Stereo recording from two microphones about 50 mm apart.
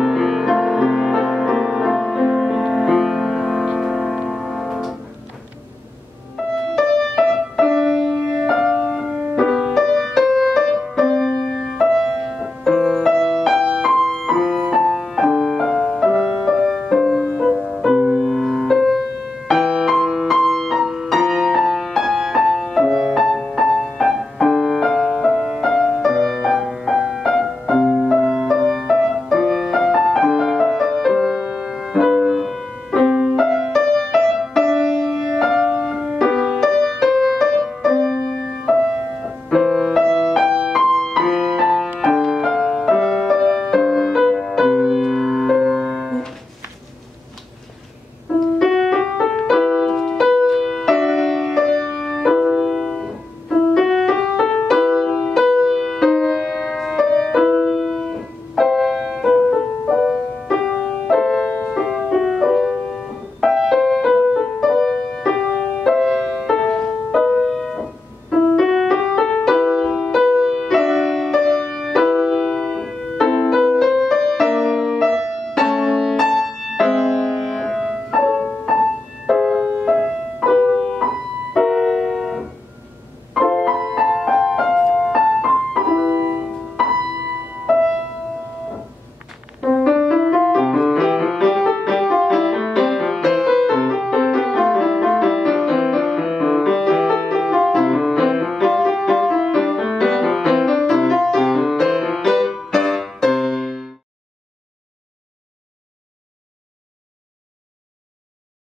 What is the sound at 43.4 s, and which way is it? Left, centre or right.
Music, centre.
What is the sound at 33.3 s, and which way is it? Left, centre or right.
Music, centre.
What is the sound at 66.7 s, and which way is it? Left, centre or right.
Music, centre.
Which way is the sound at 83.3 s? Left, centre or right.
Centre.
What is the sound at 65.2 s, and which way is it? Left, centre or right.
Music, centre.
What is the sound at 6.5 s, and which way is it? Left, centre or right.
Music, centre.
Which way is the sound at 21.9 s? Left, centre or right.
Centre.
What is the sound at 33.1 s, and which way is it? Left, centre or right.
Music, centre.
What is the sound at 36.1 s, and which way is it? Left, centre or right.
Music, centre.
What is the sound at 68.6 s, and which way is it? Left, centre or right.
Music, centre.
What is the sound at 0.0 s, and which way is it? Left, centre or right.
Music, centre.